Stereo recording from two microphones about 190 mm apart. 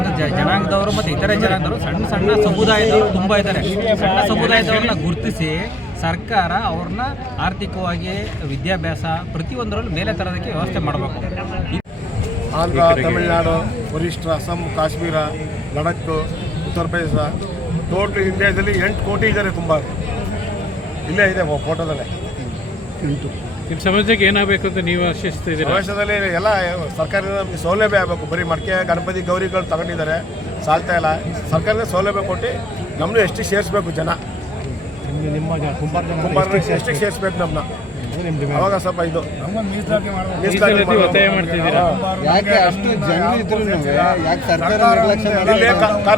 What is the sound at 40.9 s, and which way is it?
A man's voice, 45° left (ahead or behind).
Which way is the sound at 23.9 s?
45° left (ahead or behind).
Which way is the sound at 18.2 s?
10° right (ahead or behind).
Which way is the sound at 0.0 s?
5° left (ahead or behind).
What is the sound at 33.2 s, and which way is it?
Speech, 20° right (ahead or behind).